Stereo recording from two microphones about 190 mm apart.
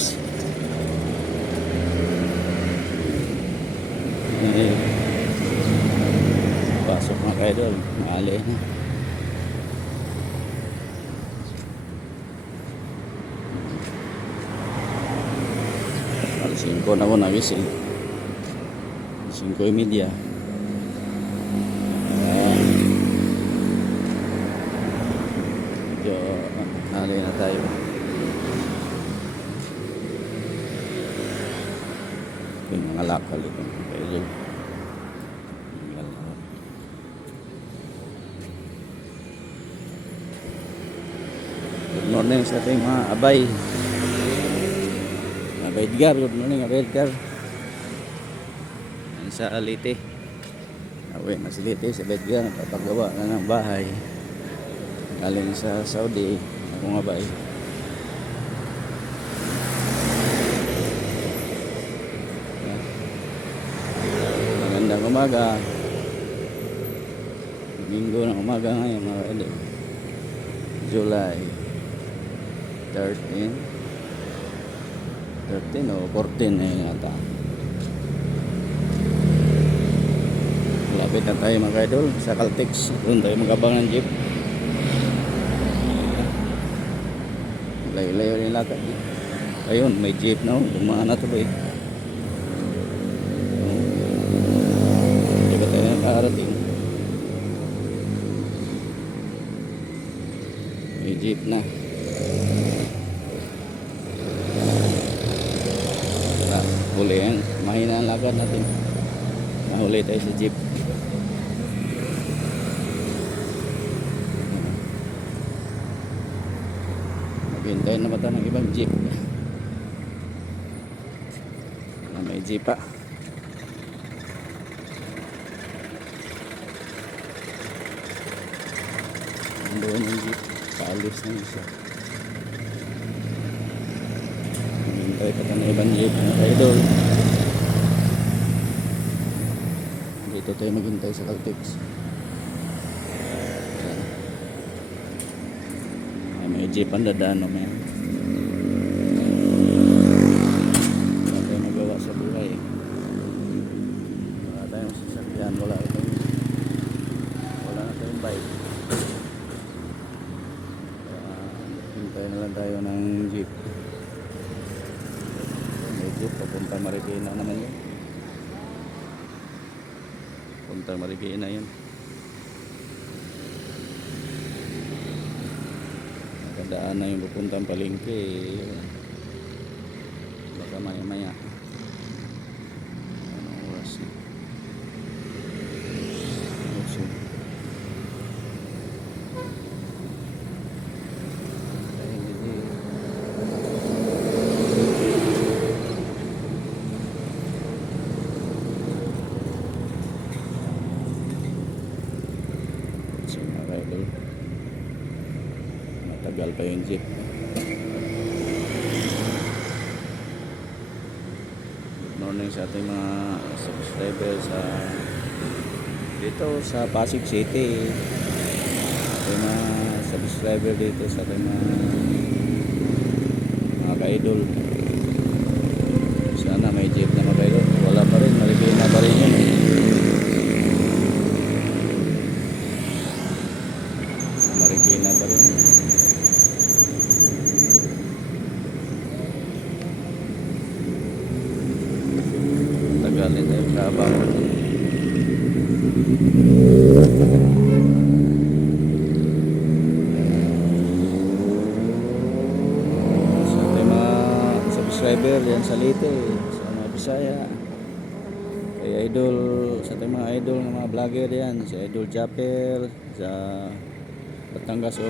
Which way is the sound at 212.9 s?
5° left (ahead or behind).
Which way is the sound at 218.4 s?
Centre (ahead or behind).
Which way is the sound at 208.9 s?
5° right (ahead or behind).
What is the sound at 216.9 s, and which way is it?
Speech, 35° left (ahead or behind).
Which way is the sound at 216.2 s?
5° left (ahead or behind).